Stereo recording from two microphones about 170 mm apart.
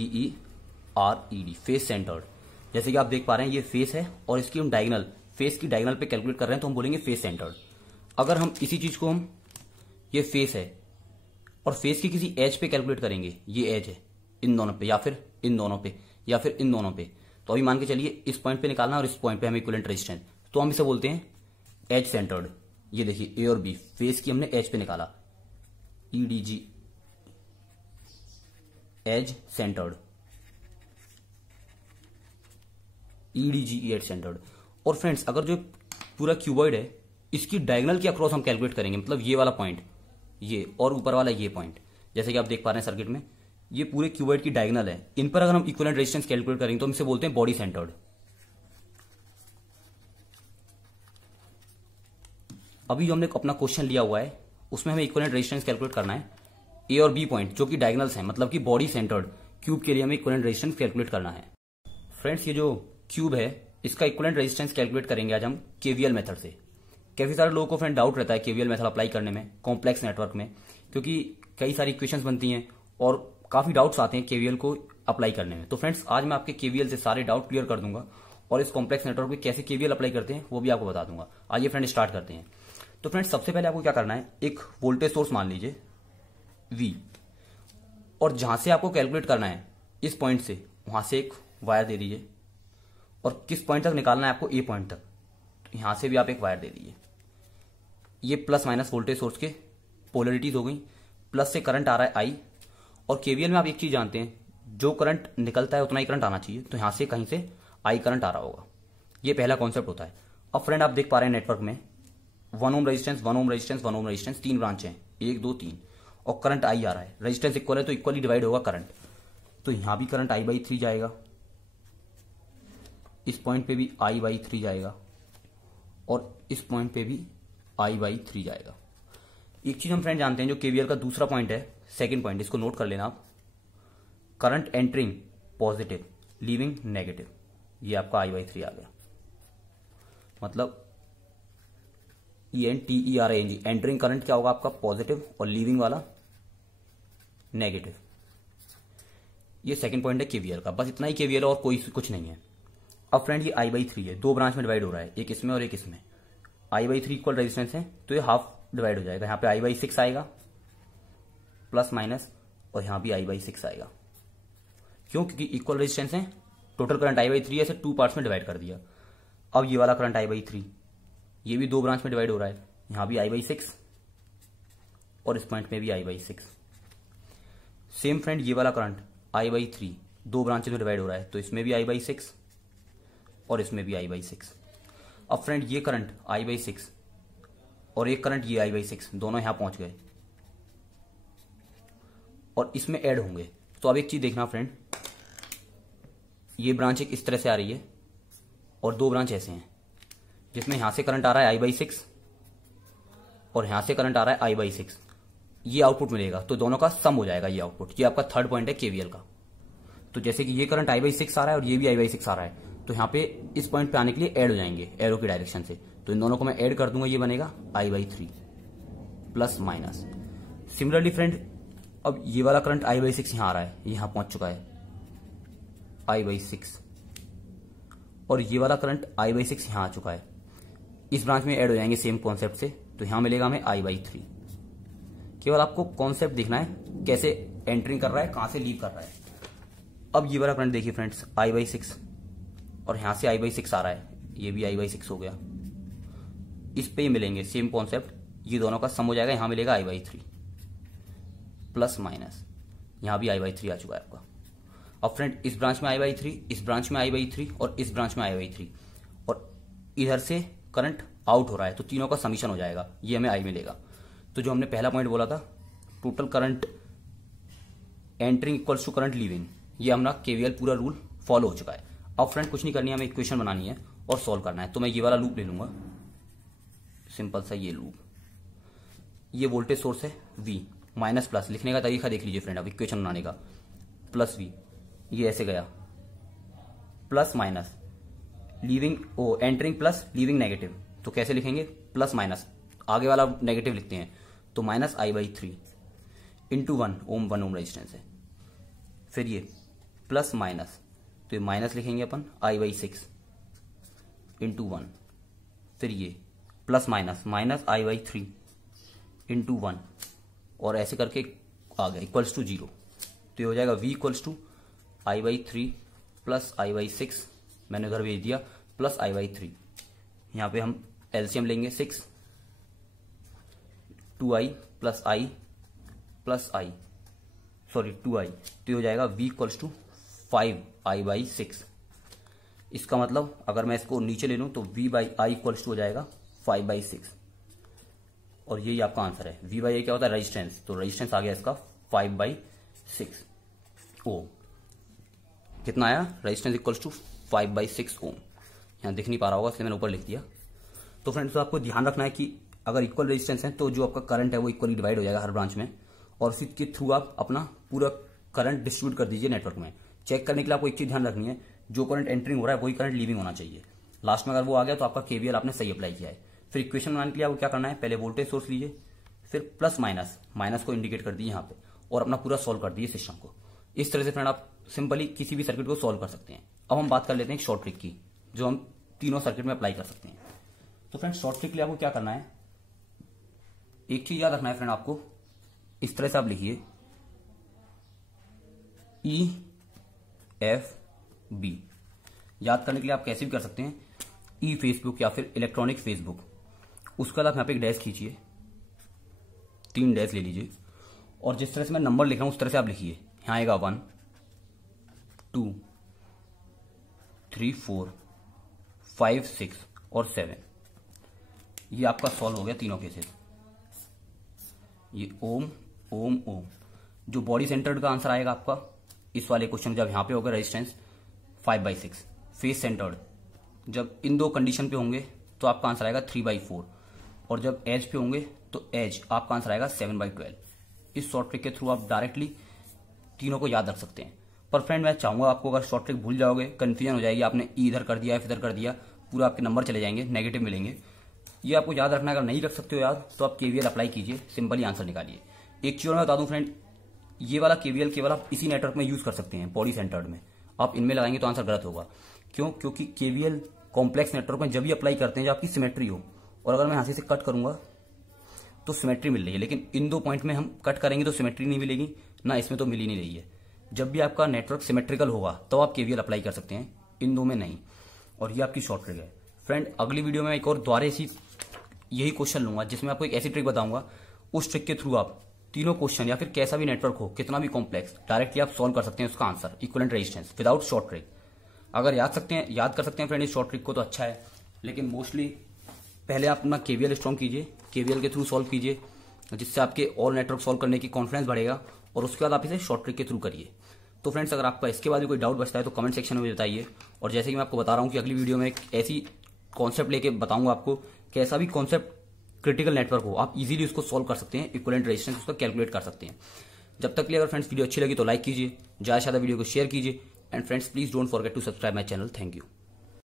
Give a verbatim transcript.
E R E D, face centred. जैसे कि आप देख पा रहे हैं ये फेस है और इसकी हम डायगोनल, फेस की डायगोनल पे कैलकुलेट कर रहे हैं तो हम बोलेंगे फेस सेंटर्ड। अगर हम इसी चीज को हम, ये फेस है और फेस की किसी एज पे कैलकुलेट करेंगे, ये एज है इन दोनों पे या फिर इन दोनों पे या फिर इन दोनों पे, तो अभी मान के चलिए इस पॉइंट पे निकालना और इस पॉइंट पे हमें इक्विवेलेंट रेजिस्टेंस, तो हम इसे बोलते हैं एज सेंटर्ड। ये देखिए ए और बी, फेस की हमने एज पे निकाला, E D G as centred, E D G as centred. और फ्रेंड्स अगर जो पूरा क्यूबॉइड है इसकी डायगोनल के अक्रॉस हम कैलकुलेट करेंगे, मतलब ये वाला पॉइंट ये और ऊपर वाला ये पॉइंट, जैसे कि आप देख पा रहे हैं सर्किट में ये पूरे क्यूबॉइड की डायगोनल है, इन पर अगर हम इक्विवेलेंट रेजिस्टेंस कैलकुलेट करेंगे तो हम इसे बोलते हैं बॉडी सेंटर्ड। अभी जो हमने अपना क्वेश्चन लिया हुआ है उसमें हमें इक्विवेलेंट रेजिस्टेंस कैलकुलेट करना है, ए और बी पॉइंट जो कि डायगोनल्स हैं, मतलब कि बॉडी सेंटर्ड क्यूब के लिए हमें इक्विवेलेंट रेजिस्टेंस कैलकुलेट करना है। फ्रेंड्स ये जो क्यूब है इसका इक्विवेलेंट रेजिस्टेंस कैलकुलेट करेंगे आज हम केवीएल मेथड से। काफी सारे लोगों को फ्रेंड डाउट रहता है केवीएल मेथड अप्लाई करने में कॉम्प्लेक्स नेटवर्क में, क्योंकि कई सारी इक्वेशंस बनती हैं और काफी डाउट्स आते हैं केवीएल को अप्लाई करने में। तो फ्रेंड्स आज मैं आपके केवीएल से सारे डाउट क्लियर कर दूंगा और इस कॉम्प्लेक्स नेटवर्क में कैसे केवीएल अप्लाई करते हैं वो भी आपको बता दूंगा। आइए फ्रेंड स्टार्ट करते हैं। तो फ्रेंड्स सबसे पहले आपको क्या करना है, एक वोल्टेज सोर्स मान लीजिए V, और जहां से आपको कैलकुलेट करना है इस पॉइंट से वहां से एक वायर दे दीजिए, और किस पॉइंट तक निकालना है आपको, ए पॉइंट तक, तो यहां से भी आप एक वायर दे दीजिए। ये प्लस माइनस वोल्टेज सोर्स के पोलरिटीज हो गई, प्लस से करंट आ रहा है आई, और केवीएल में आप एक चीज जानते हैं जो करंट निकलता है उतना ही करंट आना चाहिए, तो यहां से कहीं से आई करंट आ रहा होगा। ये पहला कॉन्सेप्ट होता है। अब फ्रेंड आप देख पा रहे हैं नेटवर्क में one ohm resistance, one ohm resistance, one ohm resistance, तीन ब्रांच हैं, एक दो तीन, और करंट आई आ रहा है। रेजिस्टेंस इक्वल है तो इक्वली डिवाइड होगा करंट, तो यहां भी करंट आई बाई थ्री जाएगा, इस पॉइंट पे भी आई बाई थ्री जाएगा, और इस पॉइंट पे भी आई बाई थ्री जाएगा। एक चीज हम फ्रेंड जानते हैं जो केवीएल का दूसरा पॉइंट है, सेकंड पॉइंट, इसको नोट कर लेना आप, current entering positive leaving negative, ये आपका आई बाई थ्री आ गया, मतलब E N T E R A N G, entering current क्या होगा आपका पॉजिटिव और लीविंग वाला नेगेटिव। ये सेकंड पॉइंट है केवीएल का, बस इतना ही केवीएल और कोई कुछ नहीं है। अब फ्रेंड ये आई बाई थ्री है, दो ब्रांच में डिवाइड हो रहा है, एक इसमें और एक इसमें, आई बाई थ्री इक्वल रेजिस्टेंस है तो ये हाफ डिवाइड हो जाएगा, यहाँ पे आई बाई सिक्स आएगा प्लस माइनस, और यहां भी आई बाई सिक्स आएगा। क्यों? क्योंकि इक्वल रेजिस्टेंस है, total current I by three ऐसे टू पार्ट्स में डिवाइड कर दिया। अब ये वाला करंट आई बाई थ्री, ये भी दो ब्रांच में डिवाइड हो रहा है, यहां भी आई बाई सिक्स और इस पॉइंट में भी आई बाई सिक्स। सेम फ्रेंड ये वाला करंट आई बाई थ्री दो ब्रांचेज में डिवाइड हो रहा है, तो इसमें भी आई बाई सिक्स और इसमें भी आई बाई सिक्स। अब फ्रेंड ये करंट आई बाई सिक्स और एक करंट ये आई बाई सिक्स, दोनों यहां पहुंच गए और इसमें ऐड होंगे। तो अब एक चीज देखना फ्रेंड, ये ब्रांच एक इस तरह से आ रही है और दो ब्रांच ऐसे हैं, जिसमें यहां से करंट आ रहा है आई बाई सिक्स और यहां से करंट आ रहा है आई बाई सिक्स। ये आउटपुट मिलेगा तो दोनों का सम हो जाएगा ये आउटपुट। ये आपका थर्ड पॉइंट है केवीएल का। तो जैसे कि ये करंट आई बाई सिक्स आ रहा है और ये भी आई बाई सिक्स आ रहा है, तो यहाँ पे इस पॉइंट पे आने के लिए ऐड हो जाएंगे एरो की डायरेक्शन से, तो इन दोनों को मैं ऐड कर दूंगा, ये बनेगा आई by three plus minus. Similarly friend अब ये वाला करंट आई बाई सिक्स यहां आ रहा है, यहां पहुंच चुका है आई बाई सिक्स, और ये वाला करंट आई बाई सिक्स यहां आ चुका है, इस ब्रांच में ऐड हो जाएंगे सेम कॉन्सेप्ट से, तो यहां मिलेगा हमें आई बाई थ्री। केवल आपको कॉन्सेप्ट देखना है कैसे एंटरिंग कर रहा है, कहां से लीव कर रहा है। अब ये वाला करंट देखिए फ्रेंड्स, आई बाई सिक्स और यहां से आई बाई सिक्स आ रहा है, ये भी आई बाई सिक्स हो गया, इस पे ही मिलेंगे सेम कॉन्सेप्ट, ये दोनों का सम हो जाएगा, यहां मिलेगा आई बाई थ्री प्लस माइनस, यहां भी आई बाई थ्री आ चुका है आपका। अब फ्रेंड इस ब्रांच में आई बाई थ्री, इस ब्रांच में आई बाई थ्री और इस ब्रांच में आई बाई थ्री, और इधर से करंट आउट हो रहा है, तो तीनों का समीशन हो जाएगा, ये हमें आई मिलेगा। तो जो हमने पहला पॉइंट बोला था, total current entering equals to current leaving, ये हमारा केवीएल पूरा रूल फॉलो हो चुका है। अब फ्रेंड कुछ नहीं करनी है, हमें इक्वेशन बनानी है और सॉल्व करना है। तो मैं ये वाला लूप ले लूंगा, सिंपल सा ये लूप, ये वोल्टेज सोर्स है V, माइनस प्लस लिखने का तरीका देख लीजिए फ्रेंड, अब इक्वेशन बनाने का, प्लस V, ये ऐसे गया, प्लस माइनस, लीविंग ओ एंटरिंग प्लस लीविंग नेगेटिव, तो कैसे लिखेंगे, प्लस माइनस, आगे वाला नेगेटिव लिखते हैं, तो minus I by three into one ohm, one ohm resistance है, फिर ये प्लस माइनस, तो ये माइनस लिखेंगे अपन आई बाई सिक्स इंटू वन, फिर ये plus minus minus I by three into one, और ऐसे करके आ गया इक्वल्स टू जीरो, तो ये हो जाएगा V equals to I by three plus I by six, मैंने उधर भेज दिया, प्लस आई बाई थ्री, यहाँ पे हम एलसीएम लेंगे six, to I plus I plus I sorry to आई, तो ये हो जाएगा V equals to five I by six. इसका मतलब अगर मैं इसको नीचे ले लूं तो V by I equals to हो जाएगा फाइव बाई सिक्स, और यही आपका आंसर है। V बाई आई क्या होता है, रेजिस्टेंस, तो रेजिस्टेंस आ गया इसका फाइव बाई सिक्स ओम। कितना आया, resistance equals to five by six ohm. यहाँ दिख नहीं पा रहा होगा इसलिए मैंने ऊपर लिख दिया। तो फ्रेंड्स आपको ध्यान रखना है कि अगर इक्वल रेजिस्टेंस है तो जो आपका करंट है वो इक्वली डिवाइड हो जाएगा हर ब्रांच में, और उसी के थ्रू आप अपना पूरा करंट डिस्ट्रीब्यूट कर दीजिए नेटवर्क में। चेक करने के लिए आपको एक चीज ध्यान रखनी है, जो करंट एंटरिंग हो रहा है वही करंट लीविंग होना चाहिए। लास्ट में अगर वो आ गया तो आपका केवीएल आपने सही अप्लाई किया है। फिर इक्वेशन बनाने के लिए आपको क्या करना है, पहले वोल्टेज सोर्स लीजिए, फिर प्लस माइनस, माइनस को इंडिकेट कर दिए यहाँ पे, और अपना पूरा सॉल्व कर दिए सिस्टम को। इस तरह से फ्रेंड आप सिंपली किसी भी सर्किट को सॉल्व कर सकते हैं। अब हम बात कर लेते हैं एक शॉर्ट ट्रिक की, जो हम तीनों सर्किट में अप्लाई कर सकते हैं। तो फ्रेंड शॉर्ट ट्रिक के लिए आपको क्या करना है, एक चीज याद रखना है फ्रेंड आपको, इस तरह से आप लिखिए ई एफ बी। याद करने के लिए आप कैसे भी कर सकते हैं, ई फेसबुक या फिर इलेक्ट्रॉनिक फेसबुक। उसके बाद आप यहाँ पे एक डैश खींचिए, तीन डैश ले लीजिए, और जिस तरह से मैं नंबर लिख रहा हूं उस तरह से आप लिखिए। यहाँ आएगा one two three four five six और सेवन। ये आपका सॉल्व हो गया तीनों केसेस। ये ओम ओम ओम। जो बॉडी सेंटर्ड का आंसर आएगा आपका इस वाले क्वेश्चन, जब यहां पे होगा resistance five by six. Face centred जब इन दो कंडीशन पे होंगे तो आपका आंसर आएगा थ्री बाई फोर, और जब एज पे होंगे तो एज आपका आंसर आएगा सेवन बाई ट्वेल्व। इस शॉर्ट ट्रिक के थ्रू आप डायरेक्टली तीनों को याद रख सकते हैं। पर फ्रेंड मैं चाहूंगा आपको, अगर शॉर्ट ट्रिक भूल जाओगे, कंफ्यूजन हो जाएगी, आपने ई इधर कर दिया एफ इधर कर दिया, पूरा आपके नंबर चले जाएंगे, नेगेटिव मिलेंगे। ये आपको याद रखना है। अगर नहीं रख सकते हो याद तो आप केवीएल अप्लाई कीजिए, सिंपली आंसर निकालिए। एक चीज और मैं बता दूं फ्रेंड, ये वाला केवीएल केवल आप इसी नेटवर्क में यूज कर सकते हैं, बॉडी सेंटर्ड में। आप इनमें लगाएंगे तो आंसर गलत होगा। क्यों? क्योंकि केवीएल कॉम्प्लेक्स नेटवर्क में जब भी अप्लाई करते हैं जब आपकी सिमेट्री हो, और अगर मैं यहां से कट करूंगा तो सिमेट्री मिल रही है, लेकिन इन दो पॉइंट में हम कट करेंगे तो सिमेट्री नहीं मिलेगी, ना इसमें तो मिल ही नहीं रही है। जब भी आपका नेटवर्क सिमेट्रिकल होगा तो आप केवीएल अप्लाई कर सकते हैं, इन दो में नहीं। और ये आपकी शॉर्ट ट्रिक है फ्रेंड। अगली वीडियो में एक और द्वारे इसी यही क्वेश्चन लूंगा, जिसमें आपको एक ऐसी ट्रिक बताऊंगा, उस ट्रिक के थ्रू आप तीनों क्वेश्चन या फिर कैसा भी नेटवर्क हो, कितना भी कॉम्प्लेक्स, डायरेक्टली आप सॉल्व कर सकते हैं उसका answer equivalent resistance without short trick. अगर याद सकते हैं याद कर सकते हैं फ्रेंड इस शॉर्ट ट्रिक को तो अच्छा है, लेकिन मोस्टली पहले आप अपना केवीएल स्ट्रॉन्ग कीजिए, केवीएल के थ्रू सॉल्व कीजिए, जिससे आपके ऑल नेटवर्क सॉल्व करने की कॉन्फिडेंस बढ़ेगा, और उसके बाद आप इसे शॉर्ट ट्रिक के थ्रू करिए। तो फ्रेंड्स अगर आपका इसके बाद भी कोई डाउट बचता है तो कमेंट सेक्शन में बताइए। और जैसे कि मैं आपको बता रहा हूं कि अगली वीडियो में एक ऐसी कॉन्सेप्ट लेके बताऊंगा आपको, कैसा भी कॉन्सेप्ट क्रिटिकल नेटवर्क हो आप इजीली उसको सॉल्व कर सकते हैं, इक्विवेलेंट रेजिस्टेंस उसका कैलकुलेट कर सकते हैं। जब तक के लिए अगर फ्रेंड्स वीडियो अच्छी लगी तो लाइक कीजिए, ज्यादा से ज्यादा वीडियो को शेयर कीजिए, and friends please don't forget to subscribe my channel. Thank you.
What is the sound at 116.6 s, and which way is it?
Speech, centre (ahead or behind).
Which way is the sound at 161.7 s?
10° left (ahead or behind).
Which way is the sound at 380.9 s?
30° left (ahead or behind).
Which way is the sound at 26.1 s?
20° left (ahead or behind).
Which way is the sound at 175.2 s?
10° left (ahead or behind).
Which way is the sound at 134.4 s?
10° left (ahead or behind).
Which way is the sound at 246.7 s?
Centre (ahead or behind).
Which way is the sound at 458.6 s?
15° right (ahead or behind).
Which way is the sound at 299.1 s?
Centre (ahead or behind).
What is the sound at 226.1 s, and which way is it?
A man's voice, 15° left (ahead or behind).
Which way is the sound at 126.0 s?
25° left (ahead or behind).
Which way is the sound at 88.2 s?
Centre (ahead or behind).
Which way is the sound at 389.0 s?
25° left (ahead or behind).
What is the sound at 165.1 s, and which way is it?
Speech, 10° left (ahead or behind).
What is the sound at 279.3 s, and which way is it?
A man's voice, centre (ahead or behind).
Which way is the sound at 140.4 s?
5° right (ahead or behind).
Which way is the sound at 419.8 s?
10° right (ahead or behind).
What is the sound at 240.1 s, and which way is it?
A man's voice, 5° left (ahead or behind).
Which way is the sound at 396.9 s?
10° left (ahead or behind).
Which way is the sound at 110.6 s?
10° left (ahead or behind).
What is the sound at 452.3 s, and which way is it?
Speech, 10° right (ahead or behind).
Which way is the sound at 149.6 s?
5° right (ahead or behind).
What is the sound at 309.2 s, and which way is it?
Speech, 5° right (ahead or behind).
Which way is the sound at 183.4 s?
Centre (ahead or behind).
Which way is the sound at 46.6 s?
5° right (ahead or behind).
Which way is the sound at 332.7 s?
Centre (ahead or behind).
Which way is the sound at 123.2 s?
25° left (ahead or behind).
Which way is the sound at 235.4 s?
15° left (ahead or behind).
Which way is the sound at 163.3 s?
15° left (ahead or behind).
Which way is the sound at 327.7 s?
10° right (ahead or behind).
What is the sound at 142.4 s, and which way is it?
Speech, 15° right (ahead or behind).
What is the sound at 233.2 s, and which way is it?
Speech, 20° left (ahead or behind).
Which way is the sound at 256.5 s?
Centre (ahead or behind).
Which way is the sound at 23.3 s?
20° left (ahead or behind).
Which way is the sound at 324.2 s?
10° right (ahead or behind).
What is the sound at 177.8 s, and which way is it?
Speech, centre (ahead or behind).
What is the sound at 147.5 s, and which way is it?
Speech, 15° right (ahead or behind).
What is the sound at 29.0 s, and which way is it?
Speech, 20° left (ahead or behind).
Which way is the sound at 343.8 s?
5° left (ahead or behind).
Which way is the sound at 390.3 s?
10° left (ahead or behind).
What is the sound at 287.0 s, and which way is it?
A man's voice, 10° left (ahead or behind).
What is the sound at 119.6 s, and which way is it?
Speech, 20° left (ahead or behind).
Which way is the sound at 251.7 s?
Centre (ahead or behind).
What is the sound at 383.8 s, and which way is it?
Speech, 10° left (ahead or behind).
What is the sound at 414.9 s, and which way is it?
A man's voice, centre (ahead or behind).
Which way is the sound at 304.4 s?
5° right (ahead or behind).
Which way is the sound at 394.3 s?
10° left (ahead or behind).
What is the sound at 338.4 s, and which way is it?
Speech, 15° left (ahead or behind).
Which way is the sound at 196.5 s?
5° right (ahead or behind).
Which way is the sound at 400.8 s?
30° left (ahead or behind).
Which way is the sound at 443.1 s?
15° right (ahead or behind).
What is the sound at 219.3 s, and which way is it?
A man's voice, 20° left (ahead or behind).